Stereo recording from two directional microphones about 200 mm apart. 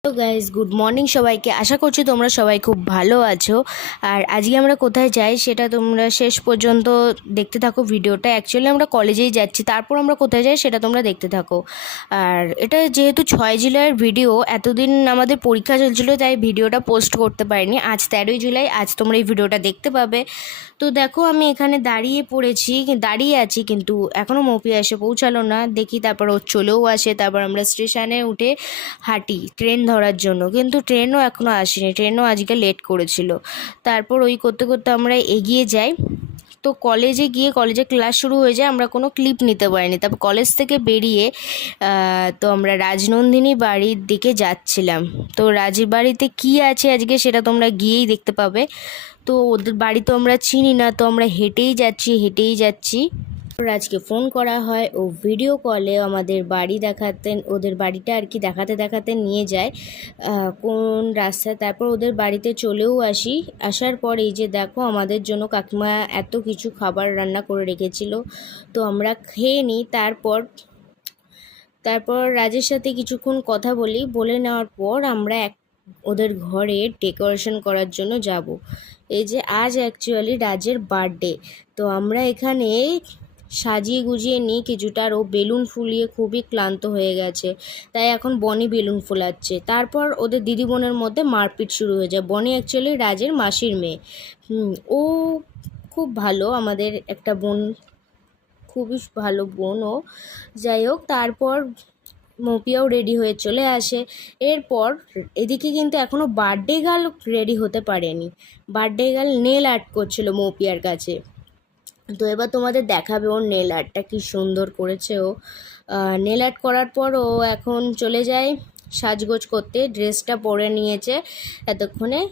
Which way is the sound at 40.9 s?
55° left (ahead or behind).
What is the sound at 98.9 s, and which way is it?
Speech, 15° left (ahead or behind).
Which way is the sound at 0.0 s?
30° left (ahead or behind).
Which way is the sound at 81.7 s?
20° left (ahead or behind).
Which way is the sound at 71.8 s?
30° left (ahead or behind).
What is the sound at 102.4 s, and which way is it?
Speech, 15° left (ahead or behind).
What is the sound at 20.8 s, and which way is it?
Speech, 55° left (ahead or behind).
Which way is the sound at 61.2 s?
25° left (ahead or behind).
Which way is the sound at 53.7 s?
30° left (ahead or behind).